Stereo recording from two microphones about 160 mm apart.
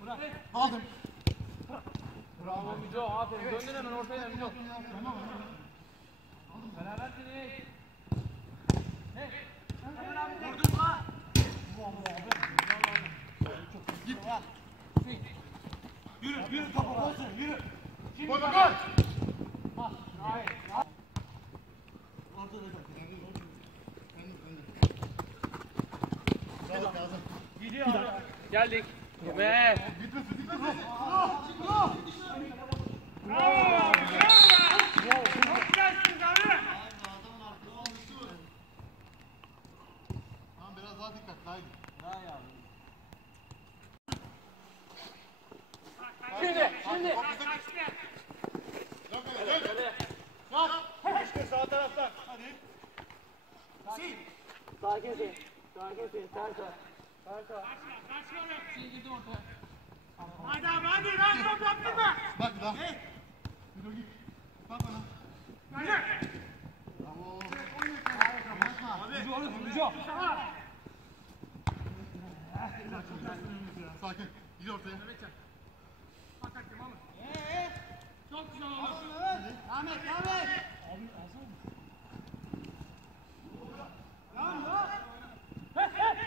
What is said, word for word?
Aldım. Bravo Müco, aferin. Döndün hemen ortaya Müco. Berabersiniz. Vurdun mu? Git. Yürü, yürü topu olsun, yürü. Gol, gol. Hayır. Gidiyor. Geldik. Evet. Gitmesin, gitmesin. Bravo. Bravo. Çok güzelsiniz abi. Tamam biraz daha dikkat. Haydi. Daha iyi abi. Şimdi, şimdi. Dön böyle, dön. Dön. İşte sağ taraftan. Hadi. Sil. Sakin sil. Sakin sil. Tersa. Tersa. Karşıya. Sil girdi ortaya. Hadi abi, hadi. Rahat top yapma. Bak bir daha. Bir dur git. Bak bana. Yürü. Bravo. Müco, Müco. Sakin. Gir ortaya. Bak hakim alın. Eee. Çok güzel oldu. Ahmet, Ahmet. Abi alsana mı? Lan lan.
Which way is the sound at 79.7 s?
35° right (ahead or behind).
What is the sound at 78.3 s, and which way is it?
A man's voice, 45° right (ahead or behind).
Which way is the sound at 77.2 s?
45° left (ahead or behind).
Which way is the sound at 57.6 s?
50° right (ahead or behind).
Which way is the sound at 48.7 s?
65° right (ahead or behind).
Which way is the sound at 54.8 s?
20° right (ahead or behind).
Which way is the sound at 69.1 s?
15° right (ahead or behind).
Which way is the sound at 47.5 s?
70° right (ahead or behind).